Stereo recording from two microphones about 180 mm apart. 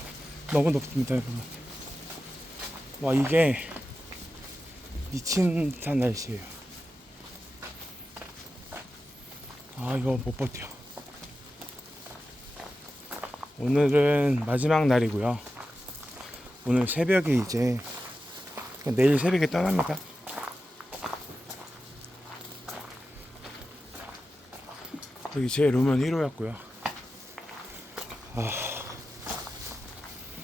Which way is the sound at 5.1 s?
15° right (ahead or behind).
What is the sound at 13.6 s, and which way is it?
Speech, centre (ahead or behind).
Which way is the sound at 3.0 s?
10° right (ahead or behind).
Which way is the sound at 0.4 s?
5° right (ahead or behind).